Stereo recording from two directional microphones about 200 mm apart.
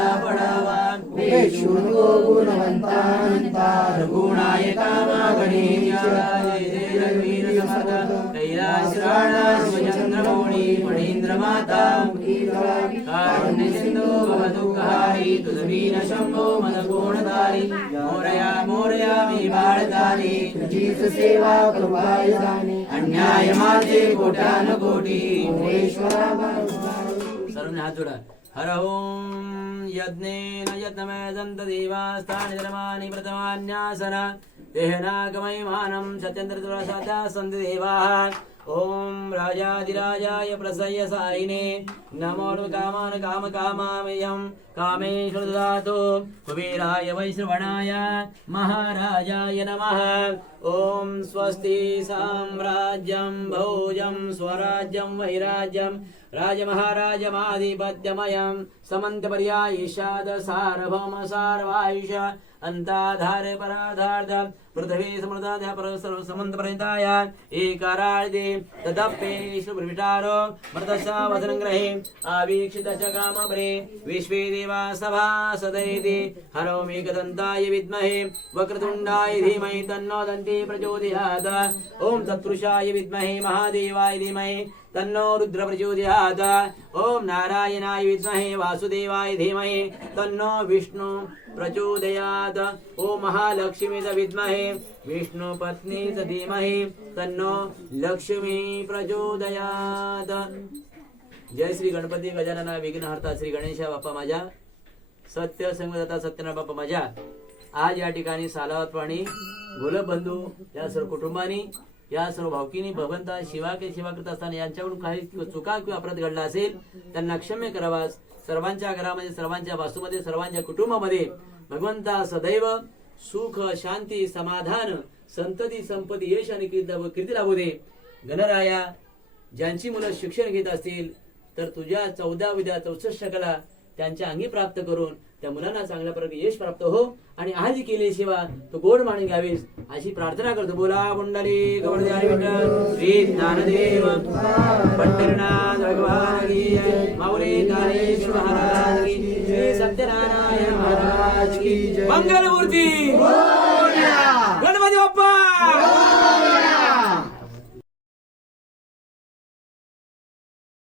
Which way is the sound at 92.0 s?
Centre (ahead or behind).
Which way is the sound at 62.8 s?
15° right (ahead or behind).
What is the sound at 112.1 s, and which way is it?
Speech, 5° right (ahead or behind).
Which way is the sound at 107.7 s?
5° right (ahead or behind).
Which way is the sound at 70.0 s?
5° right (ahead or behind).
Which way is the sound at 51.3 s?
20° right (ahead or behind).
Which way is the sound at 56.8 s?
40° right (ahead or behind).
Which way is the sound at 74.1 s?
5° right (ahead or behind).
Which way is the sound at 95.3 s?
10° right (ahead or behind).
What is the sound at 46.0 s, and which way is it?
Speech, 5° left (ahead or behind).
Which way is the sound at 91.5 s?
Centre (ahead or behind).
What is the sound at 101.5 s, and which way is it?
Speech, 10° right (ahead or behind).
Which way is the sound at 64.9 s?
15° right (ahead or behind).